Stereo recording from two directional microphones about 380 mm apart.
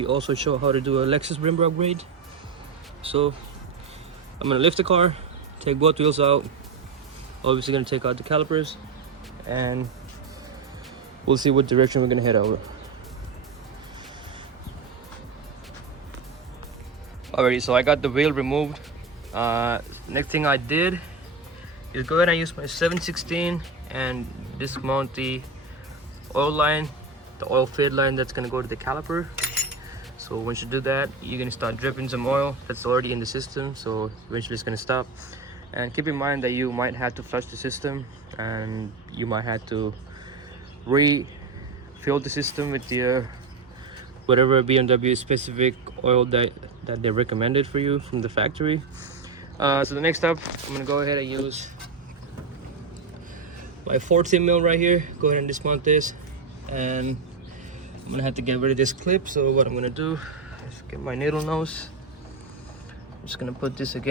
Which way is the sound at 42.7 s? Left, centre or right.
Centre.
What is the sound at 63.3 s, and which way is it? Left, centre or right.
Speech, centre.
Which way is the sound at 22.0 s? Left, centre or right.
Centre.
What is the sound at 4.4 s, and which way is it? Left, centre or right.
Speech, centre.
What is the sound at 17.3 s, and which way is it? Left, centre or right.
Speech, centre.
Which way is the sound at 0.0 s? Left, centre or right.
Centre.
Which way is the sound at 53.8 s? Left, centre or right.
Centre.